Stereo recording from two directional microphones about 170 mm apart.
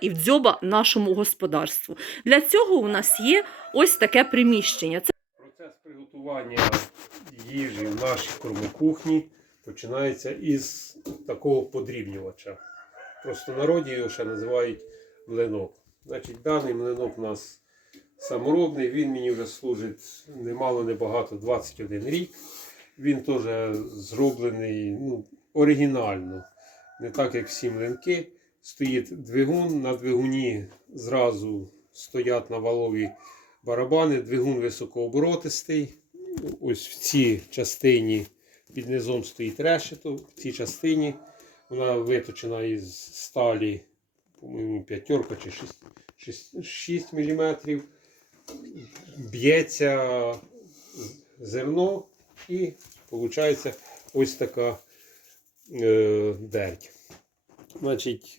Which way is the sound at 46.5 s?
35° left (ahead or behind).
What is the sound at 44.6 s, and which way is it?
Speech, 40° left (ahead or behind).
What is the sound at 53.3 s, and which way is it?
Speech, 45° left (ahead or behind).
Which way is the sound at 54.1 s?
55° left (ahead or behind).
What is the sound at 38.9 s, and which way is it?
Speech, 45° left (ahead or behind).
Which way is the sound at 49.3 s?
55° left (ahead or behind).